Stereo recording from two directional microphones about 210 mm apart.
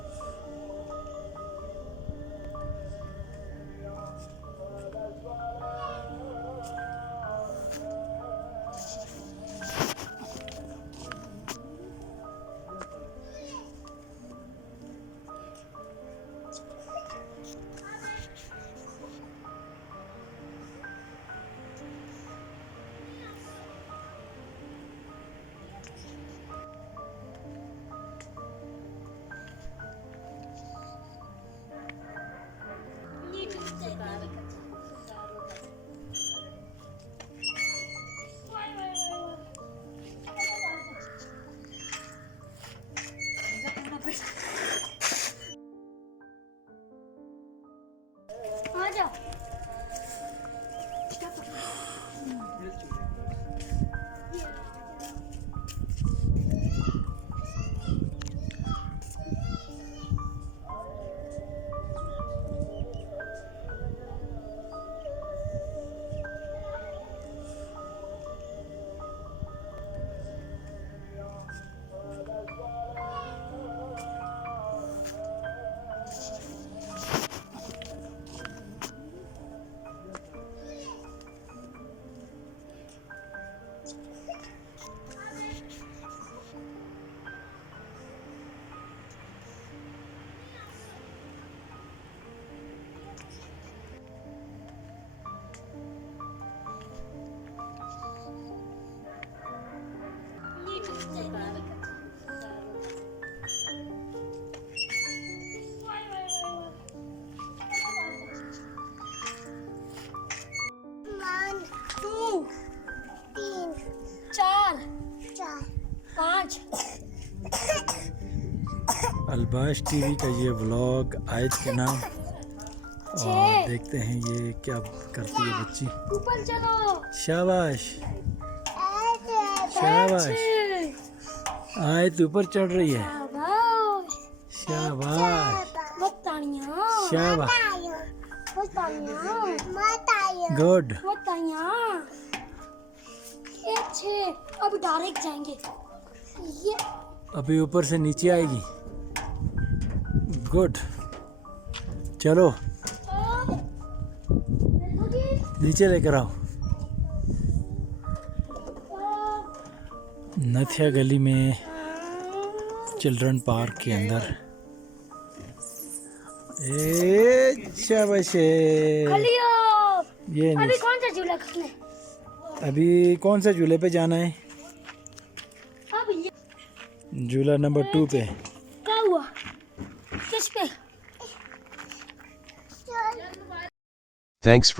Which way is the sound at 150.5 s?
15° right (ahead or behind).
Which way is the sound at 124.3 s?
20° right (ahead or behind).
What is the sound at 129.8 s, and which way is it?
A child's voice, 10° left (ahead or behind).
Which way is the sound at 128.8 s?
5° right (ahead or behind).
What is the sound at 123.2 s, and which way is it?
A child's voice, 30° left (ahead or behind).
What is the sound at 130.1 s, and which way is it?
Speech, 5° right (ahead or behind).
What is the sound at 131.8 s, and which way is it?
Music, 20° right (ahead or behind).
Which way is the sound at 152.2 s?
25° right (ahead or behind).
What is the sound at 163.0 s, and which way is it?
Speech, 25° right (ahead or behind).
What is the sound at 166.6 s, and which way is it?
Speech, 10° right (ahead or behind).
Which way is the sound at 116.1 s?
25° left (ahead or behind).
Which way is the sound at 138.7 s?
5° right (ahead or behind).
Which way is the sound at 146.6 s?
20° right (ahead or behind).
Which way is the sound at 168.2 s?
15° right (ahead or behind).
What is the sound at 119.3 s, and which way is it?
Music, 15° right (ahead or behind).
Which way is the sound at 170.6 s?
Centre (ahead or behind).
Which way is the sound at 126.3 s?
20° left (ahead or behind).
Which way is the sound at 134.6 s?
5° right (ahead or behind).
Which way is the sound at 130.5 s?
5° left (ahead or behind).